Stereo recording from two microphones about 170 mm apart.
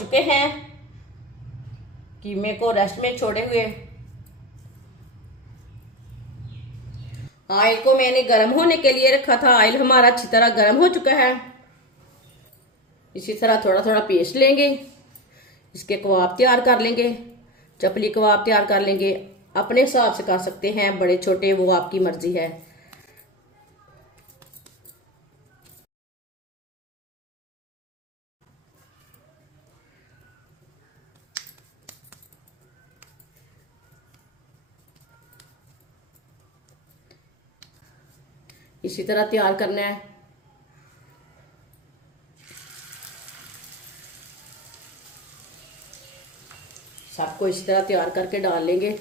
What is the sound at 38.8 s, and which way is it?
A woman's voice, 65° left (ahead or behind).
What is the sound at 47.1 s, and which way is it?
Speech, 60° left (ahead or behind).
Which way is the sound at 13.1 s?
60° left (ahead or behind).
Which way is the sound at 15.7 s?
65° left (ahead or behind).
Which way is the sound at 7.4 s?
60° left (ahead or behind).